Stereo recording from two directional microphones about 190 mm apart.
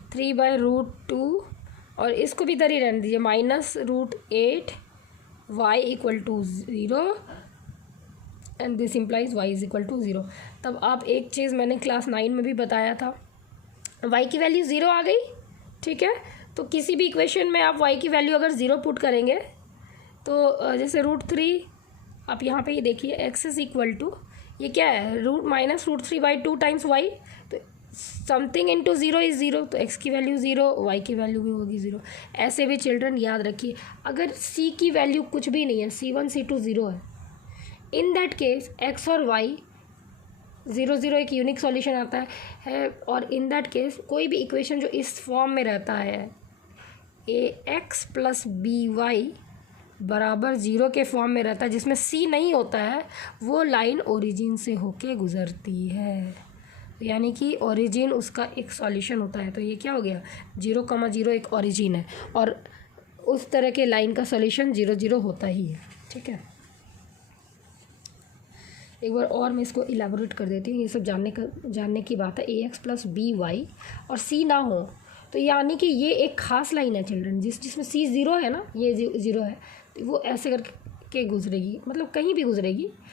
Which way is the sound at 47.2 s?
60° left (ahead or behind).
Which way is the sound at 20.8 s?
60° left (ahead or behind).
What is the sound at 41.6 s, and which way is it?
A woman's voice, 50° left (ahead or behind).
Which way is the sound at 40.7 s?
50° left (ahead or behind).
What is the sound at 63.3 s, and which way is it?
A woman's voice, 55° left (ahead or behind).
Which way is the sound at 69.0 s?
55° left (ahead or behind).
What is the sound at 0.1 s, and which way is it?
A woman's voice, 65° left (ahead or behind).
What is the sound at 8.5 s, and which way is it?
A woman's voice, 65° left (ahead or behind).